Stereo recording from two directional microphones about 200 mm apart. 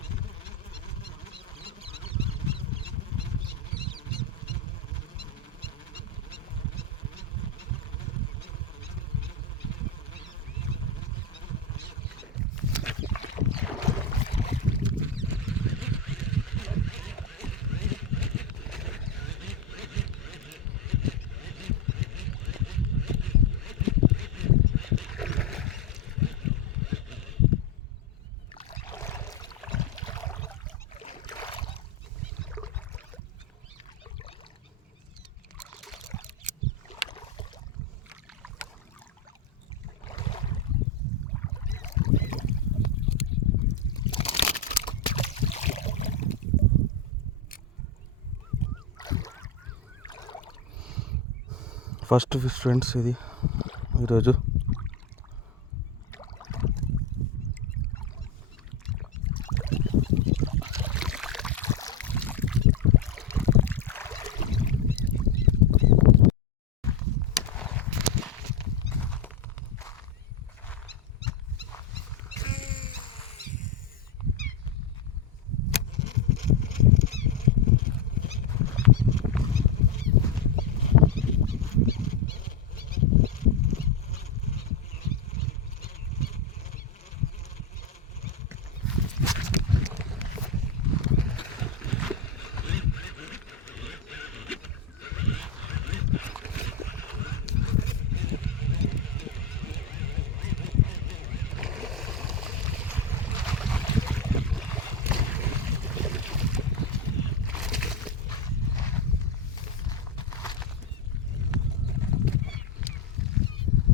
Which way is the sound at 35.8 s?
Centre (ahead or behind).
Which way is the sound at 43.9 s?
20° left (ahead or behind).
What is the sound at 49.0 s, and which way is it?
Boat, 20° left (ahead or behind).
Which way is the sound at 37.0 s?
25° left (ahead or behind).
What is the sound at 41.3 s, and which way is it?
Boat, 10° left (ahead or behind).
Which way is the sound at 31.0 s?
30° left (ahead or behind).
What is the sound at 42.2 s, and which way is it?
Boat, 45° left (ahead or behind).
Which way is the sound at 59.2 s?
25° left (ahead or behind).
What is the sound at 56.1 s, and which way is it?
Rowboat, 15° left (ahead or behind).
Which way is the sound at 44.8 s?
25° left (ahead or behind).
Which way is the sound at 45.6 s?
35° left (ahead or behind).